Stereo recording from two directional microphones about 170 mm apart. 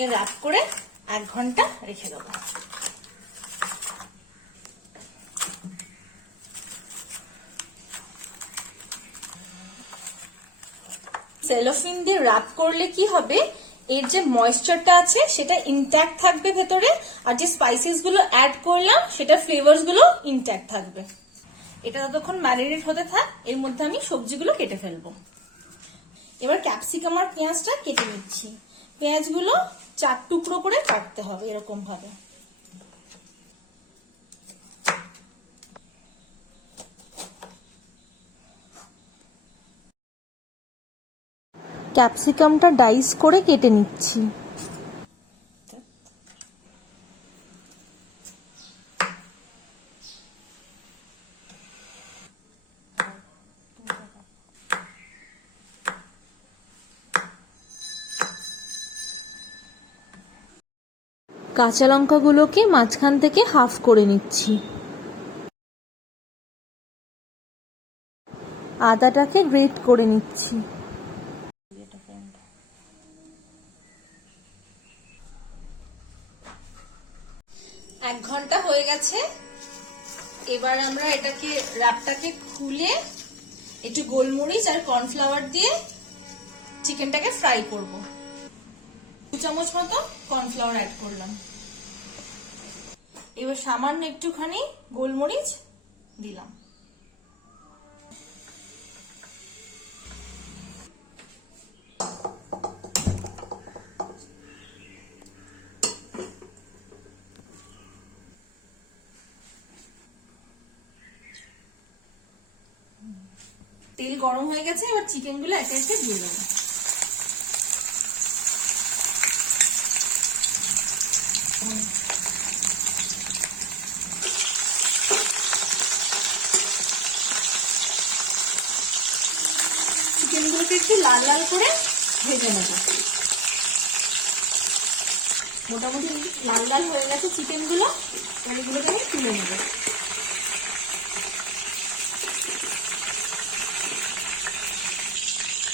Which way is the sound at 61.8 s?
25° left (ahead or behind).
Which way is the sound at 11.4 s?
30° right (ahead or behind).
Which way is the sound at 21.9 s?
35° right (ahead or behind).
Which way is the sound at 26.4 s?
35° right (ahead or behind).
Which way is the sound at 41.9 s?
20° left (ahead or behind).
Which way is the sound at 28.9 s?
35° right (ahead or behind).